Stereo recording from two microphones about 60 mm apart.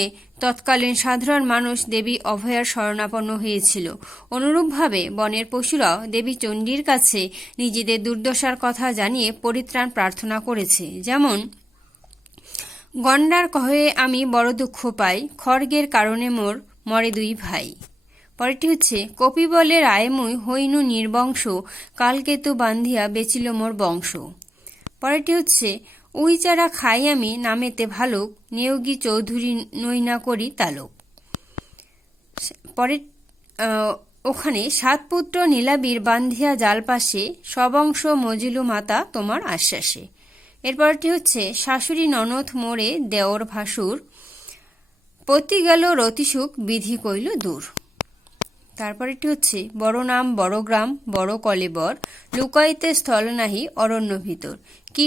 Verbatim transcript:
তৎকালীন সাধারণ মানুষ দেবী অভয়ার শরণাপন্ন হয়েছিল। অনুরূপভাবে বনের পশুরাও দেবী চণ্ডীর কাছে নিজেদের দুর্দশার কথা জানিয়ে পরিত্রাণ প্রার্থনা করেছে। যেমন, গন্ডার কহে আমি বড় দুঃখ পাই, খড়গের কারণে মোর মরে দুই ভাই। পরেরটি হচ্ছে, কপি বলে রায়ে মুই হইনু নির্বংশ, কালকেতু বান্ধিয়া বেচিল মোর বংশ। পরেরটি হচ্ছে, ওই চারা খাই আমি নামেতে ভালুক, নেউগি চৌধুরী নৈনা করি তালুক। পরের ওখানে সাত পুত্র নীলাবীর বান্ধিয়া জাল পাশে, সবংশ মজিলু মাতা তোমার আশ্বাসে। এরপরটি হচ্ছে, শাশুড়ি ননদ মোরে দেওর ভাসুর, পতি গেল রতিসুখ বিধি কইল দূর। তারপরেটি হচ্ছে, বড় নাম বড় গ্রাম বড় কলেবর, লুকাইতে স্থল নাহি অরণ্য ভিতর, কি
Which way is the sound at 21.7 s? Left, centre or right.
Right.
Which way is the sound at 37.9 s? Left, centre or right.
Centre.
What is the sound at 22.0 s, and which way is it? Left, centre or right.
A woman's voice, centre.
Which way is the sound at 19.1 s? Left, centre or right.
Centre.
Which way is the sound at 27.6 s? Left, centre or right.
Centre.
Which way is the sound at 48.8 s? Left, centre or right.
Centre.